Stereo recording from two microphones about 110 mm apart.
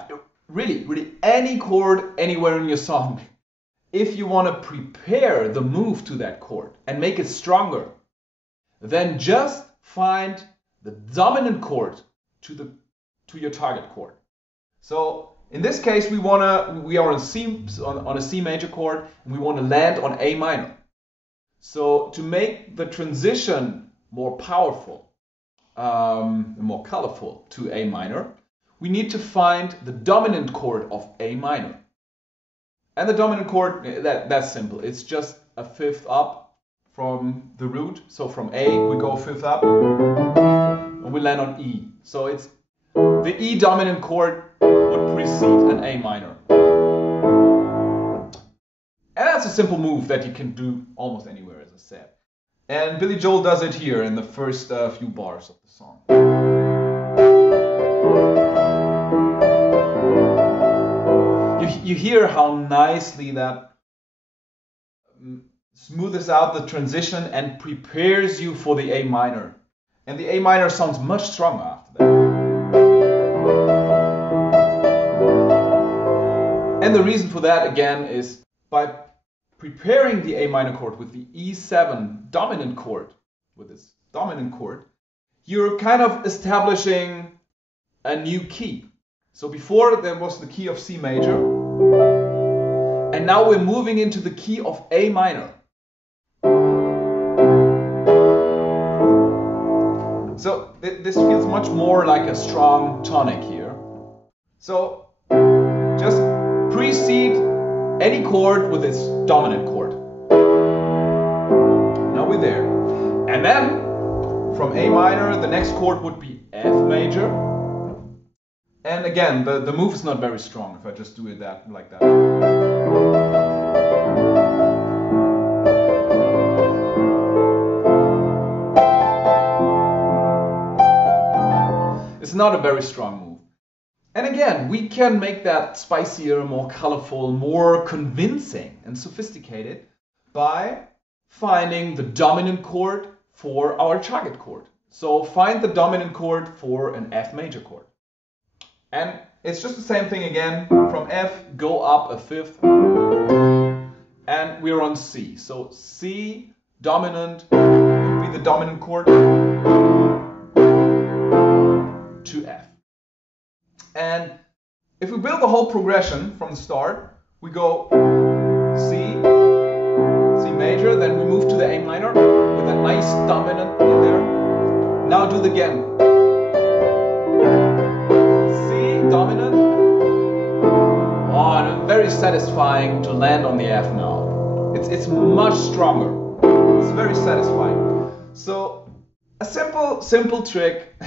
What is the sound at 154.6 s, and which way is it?
Speech, 10° right (ahead or behind).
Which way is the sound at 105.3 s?
5° left (ahead or behind).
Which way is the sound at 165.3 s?
25° left (ahead or behind).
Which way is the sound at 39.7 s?
10° left (ahead or behind).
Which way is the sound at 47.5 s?
10° left (ahead or behind).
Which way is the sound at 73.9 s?
5° left (ahead or behind).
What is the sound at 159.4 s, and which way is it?
Music, 5° left (ahead or behind).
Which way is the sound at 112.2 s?
Centre (ahead or behind).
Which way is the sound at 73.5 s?
25° left (ahead or behind).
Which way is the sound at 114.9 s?
20° left (ahead or behind).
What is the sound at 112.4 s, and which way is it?
Music, 20° left (ahead or behind).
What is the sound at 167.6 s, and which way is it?
Speech, centre (ahead or behind).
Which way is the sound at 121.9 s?
5° left (ahead or behind).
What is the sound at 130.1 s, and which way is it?
Music, 15° left (ahead or behind).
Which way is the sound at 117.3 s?
20° left (ahead or behind).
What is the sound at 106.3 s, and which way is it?
Music, 20° left (ahead or behind).